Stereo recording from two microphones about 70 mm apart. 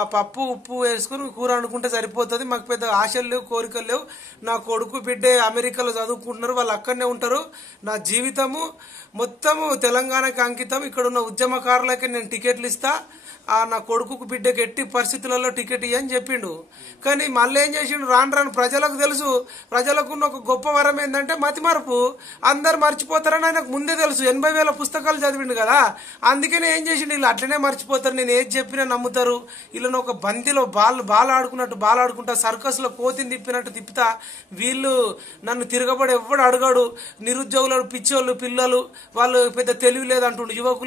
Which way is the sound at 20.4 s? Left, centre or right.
Right.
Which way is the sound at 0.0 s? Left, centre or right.
Right.